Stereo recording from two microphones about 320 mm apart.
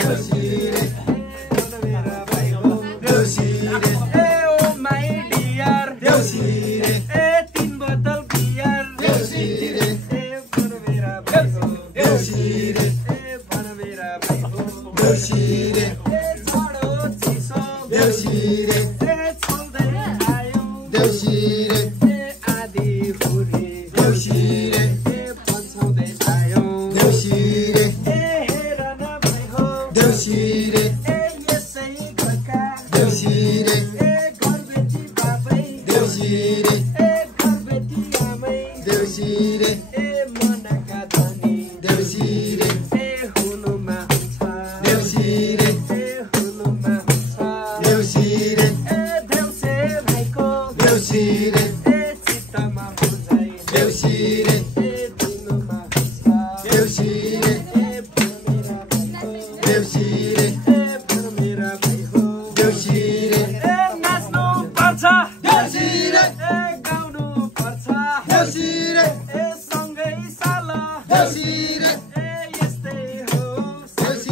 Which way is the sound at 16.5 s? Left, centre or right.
Centre.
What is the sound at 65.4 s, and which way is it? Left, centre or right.
Music, centre.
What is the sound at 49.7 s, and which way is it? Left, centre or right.
Music, centre.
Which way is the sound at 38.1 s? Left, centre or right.
Left.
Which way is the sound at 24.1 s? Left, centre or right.
Centre.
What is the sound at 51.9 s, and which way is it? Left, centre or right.
Music, centre.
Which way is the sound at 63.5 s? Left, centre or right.
Centre.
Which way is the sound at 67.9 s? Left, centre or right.
Centre.